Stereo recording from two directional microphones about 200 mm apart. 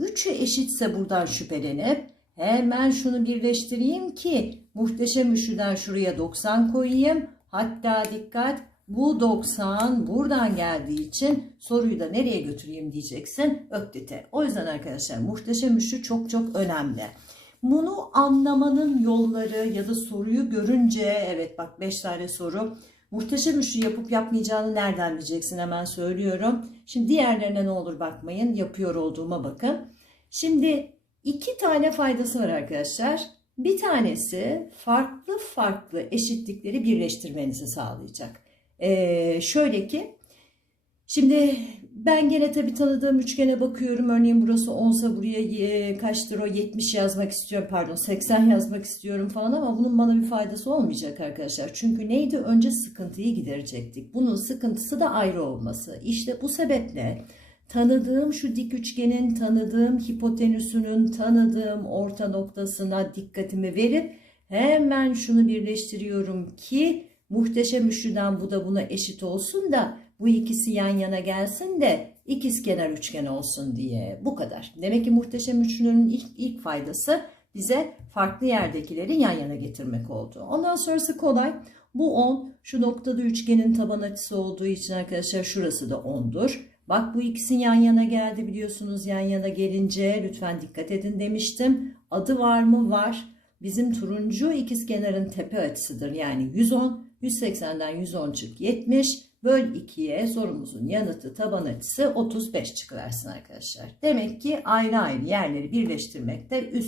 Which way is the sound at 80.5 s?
40° right (ahead or behind).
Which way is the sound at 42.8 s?
35° right (ahead or behind).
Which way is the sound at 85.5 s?
40° right (ahead or behind).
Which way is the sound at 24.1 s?
15° right (ahead or behind).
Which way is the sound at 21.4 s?
15° right (ahead or behind).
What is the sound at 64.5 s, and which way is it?
Speech, 40° right (ahead or behind).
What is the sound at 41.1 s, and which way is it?
A woman's voice, 35° right (ahead or behind).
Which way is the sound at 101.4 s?
40° right (ahead or behind).